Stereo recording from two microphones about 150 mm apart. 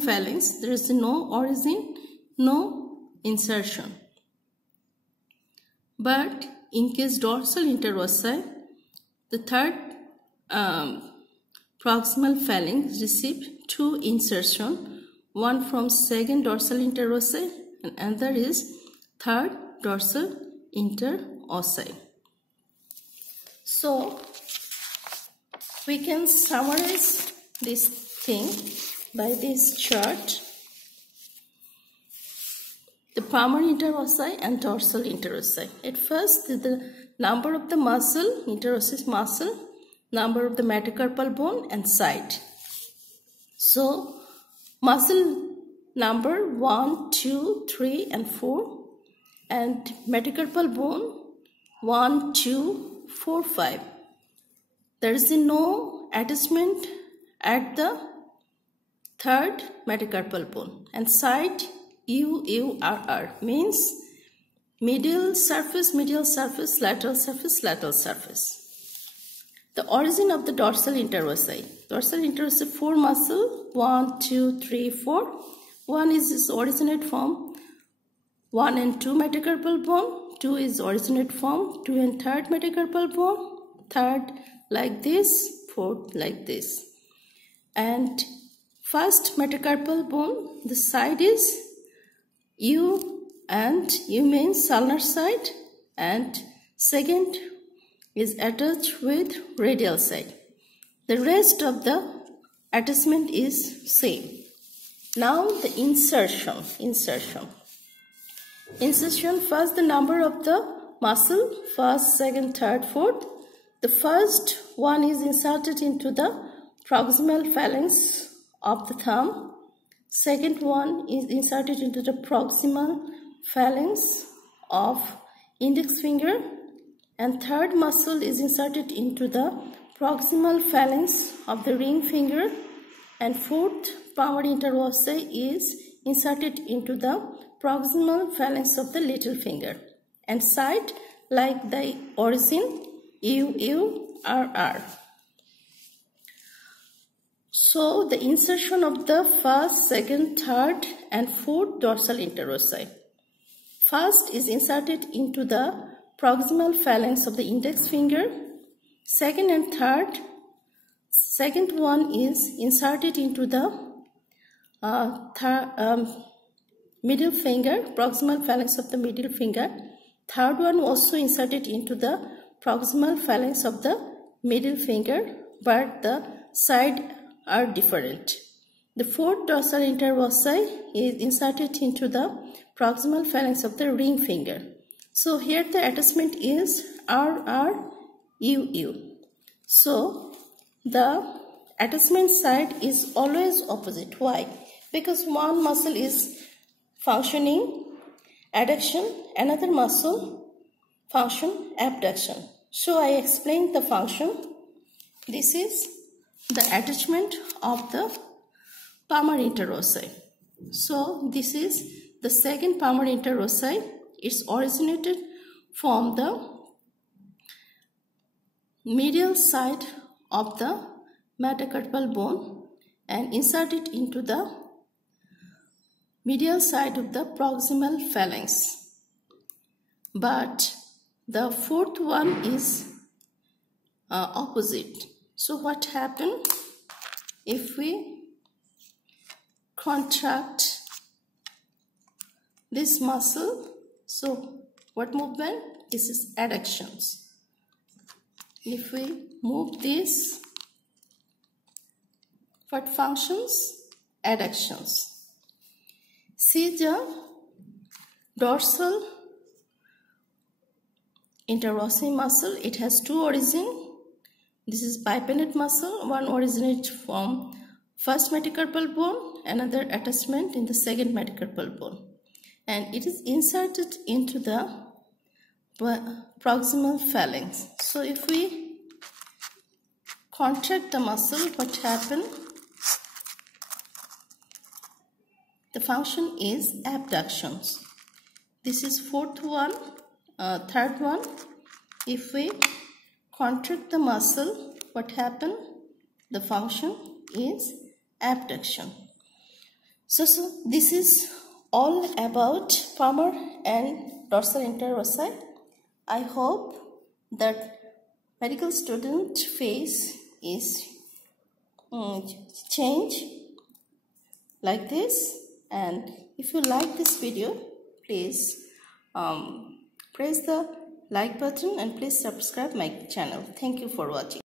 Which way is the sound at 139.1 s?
10° left (ahead or behind).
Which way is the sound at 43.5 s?
Centre (ahead or behind).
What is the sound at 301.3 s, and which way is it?
A woman's voice, centre (ahead or behind).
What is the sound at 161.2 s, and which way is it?
A woman's voice, 10° left (ahead or behind).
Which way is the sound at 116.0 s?
5° left (ahead or behind).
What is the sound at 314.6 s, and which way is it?
A woman's voice, centre (ahead or behind).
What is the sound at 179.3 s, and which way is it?
A woman's voice, 15° left (ahead or behind).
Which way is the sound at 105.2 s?
Centre (ahead or behind).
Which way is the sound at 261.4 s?
Centre (ahead or behind).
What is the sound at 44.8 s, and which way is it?
A woman's voice, centre (ahead or behind).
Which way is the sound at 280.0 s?
Centre (ahead or behind).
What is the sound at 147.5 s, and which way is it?
A woman's voice, 5° left (ahead or behind).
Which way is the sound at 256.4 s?
Centre (ahead or behind).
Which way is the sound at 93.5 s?
Centre (ahead or behind).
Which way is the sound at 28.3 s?
5° right (ahead or behind).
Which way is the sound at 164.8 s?
10° left (ahead or behind).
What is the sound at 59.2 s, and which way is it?
A woman's voice, centre (ahead or behind).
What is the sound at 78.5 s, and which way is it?
A woman's voice, centre (ahead or behind).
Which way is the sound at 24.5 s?
35° left (ahead or behind).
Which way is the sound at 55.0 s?
Centre (ahead or behind).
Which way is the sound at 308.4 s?
Centre (ahead or behind).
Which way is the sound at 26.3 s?
Centre (ahead or behind).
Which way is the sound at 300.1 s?
Centre (ahead or behind).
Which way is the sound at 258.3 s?
5° right (ahead or behind).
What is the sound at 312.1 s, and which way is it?
A woman's voice, centre (ahead or behind).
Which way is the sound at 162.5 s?
10° left (ahead or behind).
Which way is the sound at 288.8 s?
Centre (ahead or behind).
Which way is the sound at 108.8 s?
Centre (ahead or behind).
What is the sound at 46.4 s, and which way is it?
A woman's voice, centre (ahead or behind).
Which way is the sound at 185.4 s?
10° left (ahead or behind).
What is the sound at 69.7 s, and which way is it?
A woman's voice, 5° left (ahead or behind).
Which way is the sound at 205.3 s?
Centre (ahead or behind).